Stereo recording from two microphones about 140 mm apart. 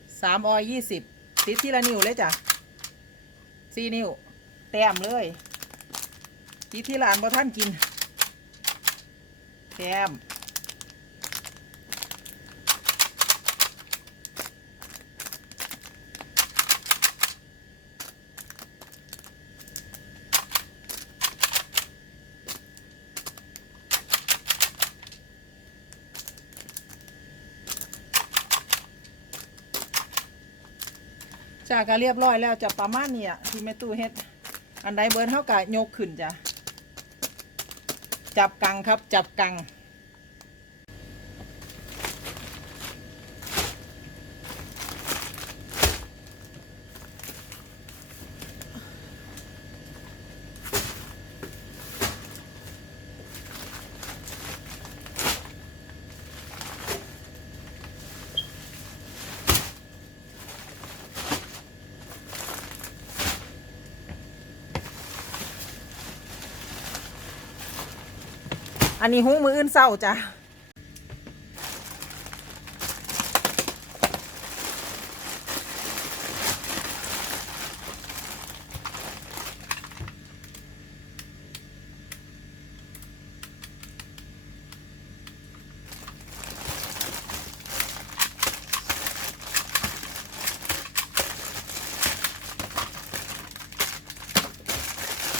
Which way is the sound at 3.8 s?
70° right (ahead or behind).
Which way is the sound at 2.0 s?
80° right.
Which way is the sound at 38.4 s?
60° right (ahead or behind).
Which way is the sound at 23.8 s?
45° right (ahead or behind).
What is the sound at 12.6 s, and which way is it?
Typewriter, 30° right (ahead or behind).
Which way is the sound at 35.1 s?
70° right (ahead or behind).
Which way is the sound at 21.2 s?
40° right (ahead or behind).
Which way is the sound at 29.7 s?
30° right (ahead or behind).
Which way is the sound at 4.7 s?
60° right (ahead or behind).